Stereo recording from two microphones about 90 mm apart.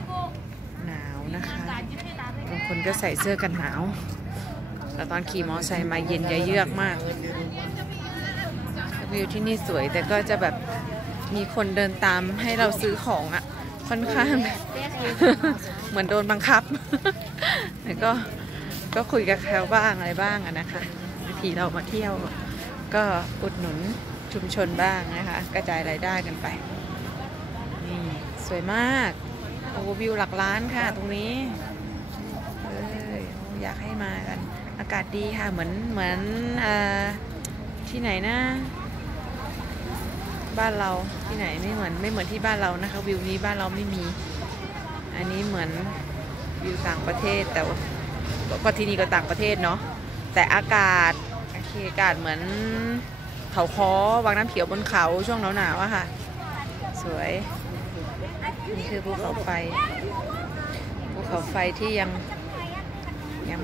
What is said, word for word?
หนาวนะคะบางคนก็ใส่เสื้อกันหนาวแต่ตอนขี่มอเตอร์ไซค์มาเย็นเยือกมากวิวที่นี่สวยแต่ก็จะแบบมีคนเดินตามให้เราซื้อของอ่ะค่อนข้างเหมือนโดนบังคับแต่ก็ก็คุยกับเขาบ้างอะไรบ้างอะนะคะวิธีเรามาเที่ยวก็อุดหนุนชุมชนบ้างนะคะกระจายรายได้กันไปนี่สวยมากโอ้วิวหลักล้านค่ะตรงนี้เอออยากให้มากันอากาศดีค่ะเหมือนเหมือนอ่าที่ไหนนะบ้านเราที่ไหนไม่เหมือนไม่เหมือนที่บ้านเรานะคะวิวนี้บ้านเราไม่มีอันนี้เหมือนวิวต่างประเทศแต่ก็ที่นี่ก็ต่างประเทศเนาะแต่อากาศโอเคอากาศเหมือนเขาค้อวังน้ำเขียวบนเขาช่วงหนาวๆอะค่ะสวยนี่คือภูเขาไฟภูเขาไฟที่ยัง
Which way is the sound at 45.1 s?
10° right (ahead or behind).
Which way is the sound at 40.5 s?
10° right (ahead or behind).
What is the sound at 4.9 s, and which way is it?
A woman's voice, centre (ahead or behind).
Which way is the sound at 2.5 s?
Centre (ahead or behind).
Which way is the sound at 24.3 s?
Centre (ahead or behind).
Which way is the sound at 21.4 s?
5° right (ahead or behind).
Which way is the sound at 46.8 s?
20° right (ahead or behind).